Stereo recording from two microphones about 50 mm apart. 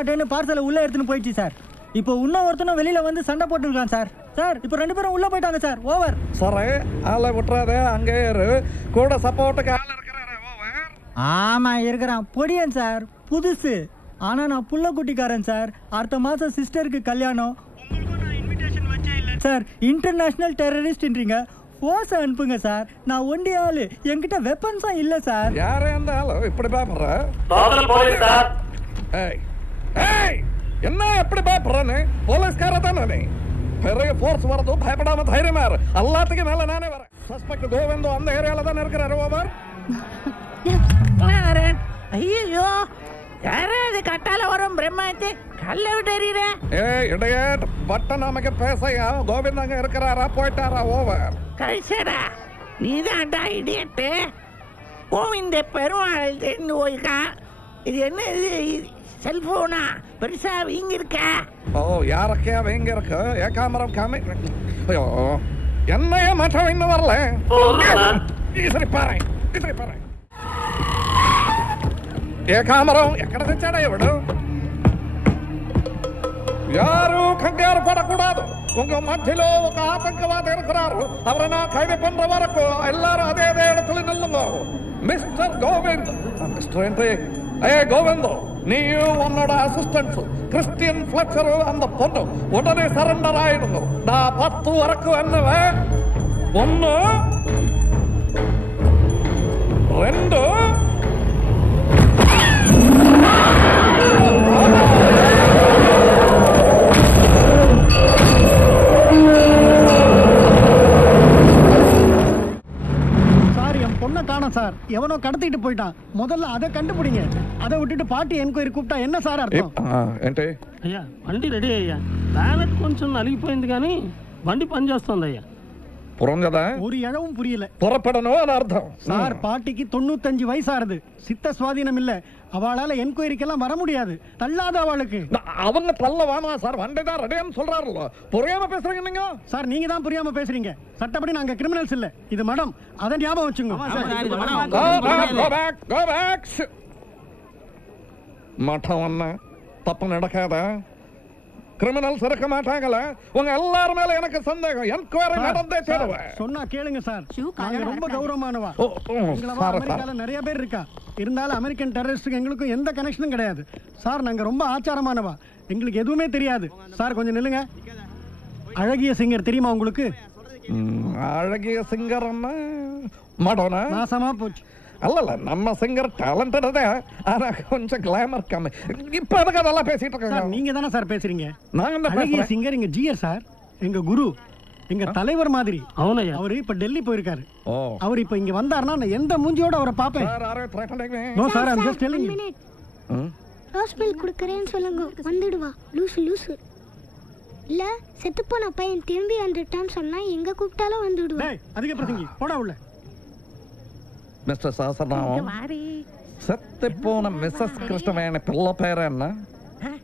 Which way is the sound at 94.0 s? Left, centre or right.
Left.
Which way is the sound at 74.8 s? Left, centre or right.
Left.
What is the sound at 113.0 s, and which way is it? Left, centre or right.
Vehicle, left.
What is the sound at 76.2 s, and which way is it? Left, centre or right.
Speech, left.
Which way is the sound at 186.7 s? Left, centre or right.
Left.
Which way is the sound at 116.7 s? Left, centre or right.
Left.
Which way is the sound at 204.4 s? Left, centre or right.
Left.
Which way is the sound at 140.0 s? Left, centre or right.
Left.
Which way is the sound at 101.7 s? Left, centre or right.
Left.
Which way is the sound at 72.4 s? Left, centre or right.
Left.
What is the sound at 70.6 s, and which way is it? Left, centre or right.
Vehicle, left.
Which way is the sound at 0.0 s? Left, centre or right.
Left.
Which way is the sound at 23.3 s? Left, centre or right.
Left.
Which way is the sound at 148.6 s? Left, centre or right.
Left.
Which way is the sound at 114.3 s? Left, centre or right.
Left.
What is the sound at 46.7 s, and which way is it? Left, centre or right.
A woman's voice, left.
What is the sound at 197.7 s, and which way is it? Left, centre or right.
Speech, left.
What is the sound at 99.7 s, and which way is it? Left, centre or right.
Speech, left.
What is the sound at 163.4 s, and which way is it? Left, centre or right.
Speech, left.